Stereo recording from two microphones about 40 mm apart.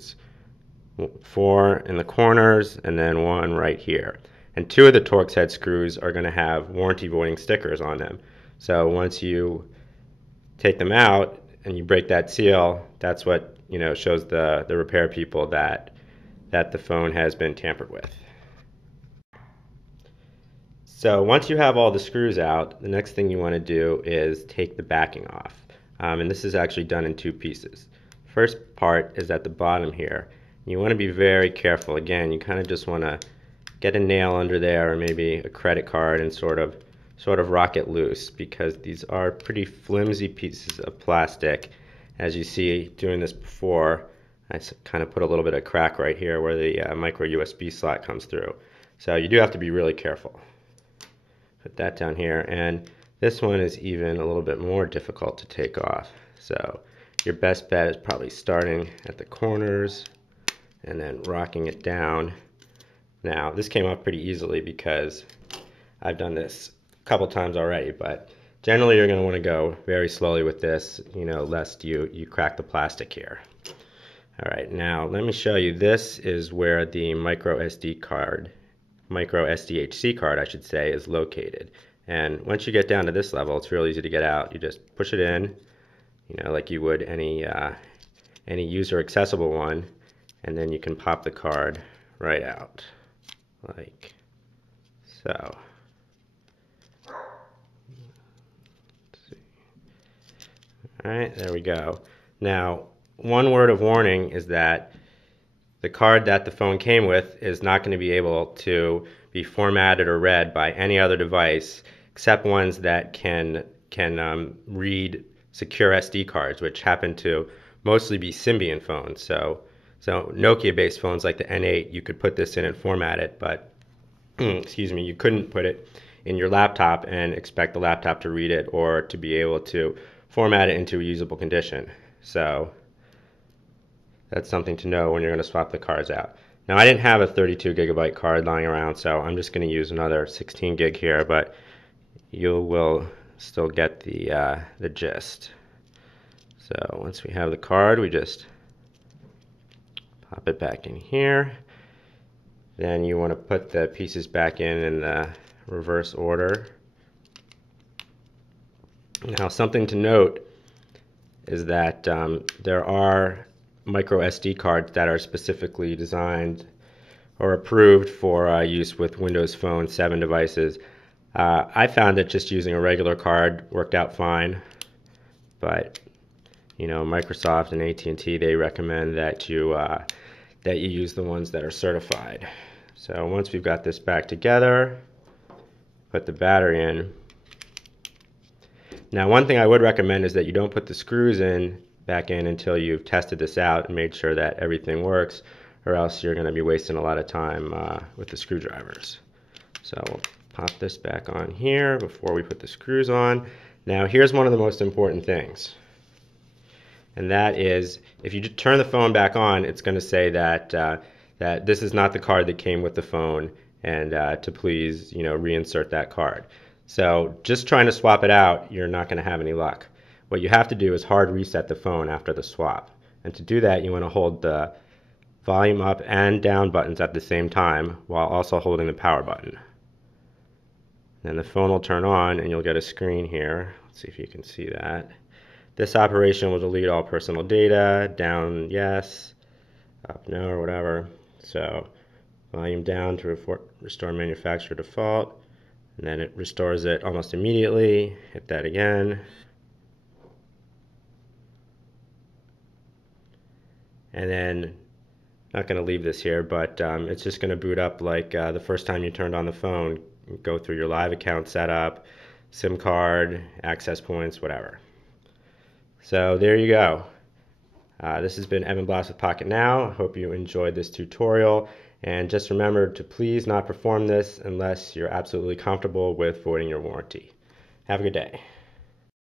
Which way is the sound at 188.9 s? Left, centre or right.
Centre.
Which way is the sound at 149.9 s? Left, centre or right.
Centre.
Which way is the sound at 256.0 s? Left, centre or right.
Centre.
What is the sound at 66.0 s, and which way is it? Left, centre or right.
Speech, centre.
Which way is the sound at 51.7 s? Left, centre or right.
Centre.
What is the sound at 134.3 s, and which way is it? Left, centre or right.
Speech, centre.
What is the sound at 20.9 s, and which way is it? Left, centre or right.
Speech, centre.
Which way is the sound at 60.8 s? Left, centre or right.
Centre.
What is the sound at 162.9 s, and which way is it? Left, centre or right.
Speech, centre.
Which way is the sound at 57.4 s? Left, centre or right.
Centre.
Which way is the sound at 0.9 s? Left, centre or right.
Centre.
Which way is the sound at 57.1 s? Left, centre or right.
Centre.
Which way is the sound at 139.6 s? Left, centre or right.
Centre.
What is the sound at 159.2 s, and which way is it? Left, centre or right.
Speech, centre.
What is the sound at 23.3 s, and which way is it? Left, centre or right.
Speech, centre.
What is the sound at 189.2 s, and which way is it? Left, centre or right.
Speech, centre.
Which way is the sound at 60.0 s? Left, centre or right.
Centre.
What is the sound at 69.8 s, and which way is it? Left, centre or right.
Speech, centre.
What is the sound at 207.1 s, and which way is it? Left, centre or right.
Speech, centre.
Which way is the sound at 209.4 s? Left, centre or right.
Centre.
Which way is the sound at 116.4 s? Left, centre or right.
Centre.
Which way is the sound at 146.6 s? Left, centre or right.
Centre.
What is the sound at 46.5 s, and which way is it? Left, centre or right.
Speech, centre.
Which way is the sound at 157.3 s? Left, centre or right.
Centre.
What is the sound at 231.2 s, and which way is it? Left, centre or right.
Speech, centre.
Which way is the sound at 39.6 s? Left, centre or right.
Centre.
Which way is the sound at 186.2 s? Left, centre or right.
Centre.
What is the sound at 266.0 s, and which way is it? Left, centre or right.
Speech, centre.